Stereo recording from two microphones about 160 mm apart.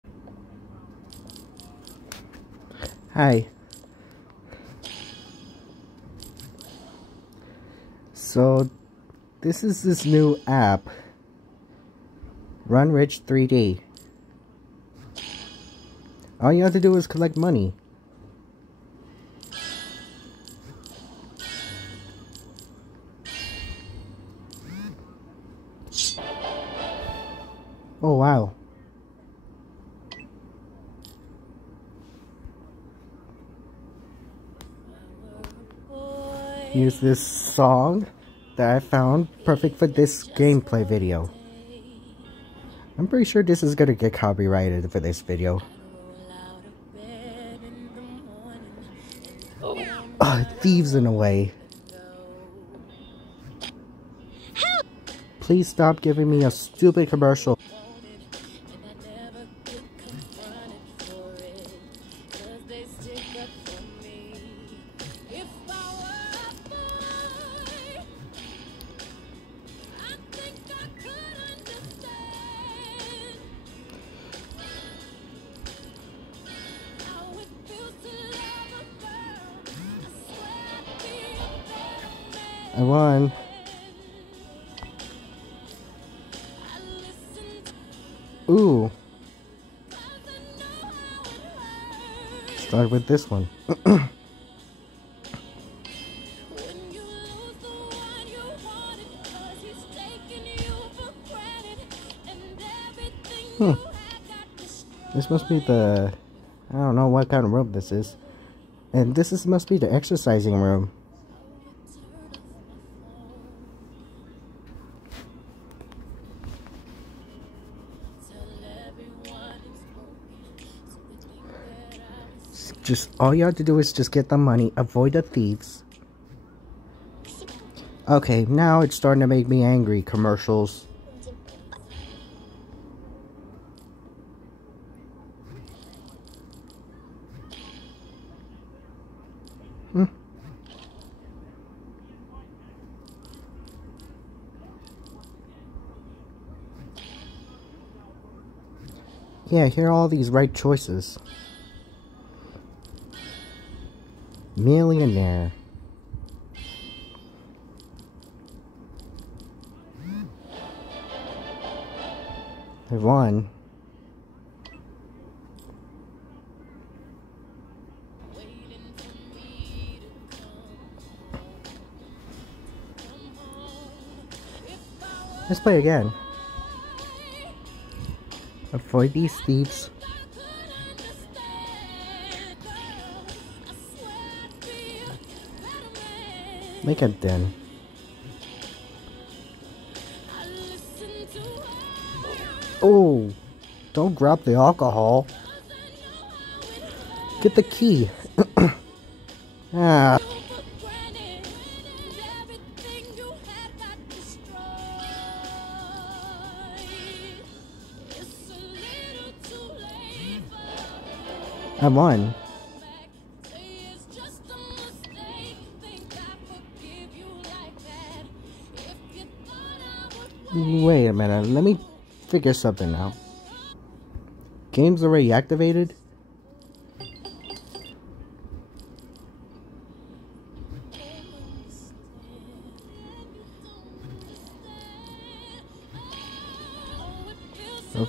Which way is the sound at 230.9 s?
60° right (ahead or behind).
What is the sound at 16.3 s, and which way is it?
Speech, 25° left (ahead or behind).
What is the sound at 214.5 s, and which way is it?
Music, 70° right (ahead or behind).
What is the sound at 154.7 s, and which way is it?
Speech, 25° left (ahead or behind).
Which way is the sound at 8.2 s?
25° left (ahead or behind).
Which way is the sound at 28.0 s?
25° left (ahead or behind).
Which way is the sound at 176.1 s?
55° right (ahead or behind).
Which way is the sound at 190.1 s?
45° right (ahead or behind).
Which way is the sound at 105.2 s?
25° left (ahead or behind).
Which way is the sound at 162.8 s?
25° left (ahead or behind).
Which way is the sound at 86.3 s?
55° right (ahead or behind).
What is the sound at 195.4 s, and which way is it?
Music, 45° right (ahead or behind).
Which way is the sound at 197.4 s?
20° left (ahead or behind).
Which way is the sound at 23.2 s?
65° right (ahead or behind).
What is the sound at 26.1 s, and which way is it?
Music, 60° right (ahead or behind).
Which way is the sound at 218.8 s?
60° right (ahead or behind).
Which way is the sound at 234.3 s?
60° right (ahead or behind).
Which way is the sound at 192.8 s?
25° left (ahead or behind).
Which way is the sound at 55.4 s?
20° left (ahead or behind).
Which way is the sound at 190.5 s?
55° right (ahead or behind).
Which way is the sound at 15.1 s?
65° right (ahead or behind).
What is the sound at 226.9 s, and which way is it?
Music, 60° right (ahead or behind).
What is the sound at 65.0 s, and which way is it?
Music, 60° right (ahead or behind).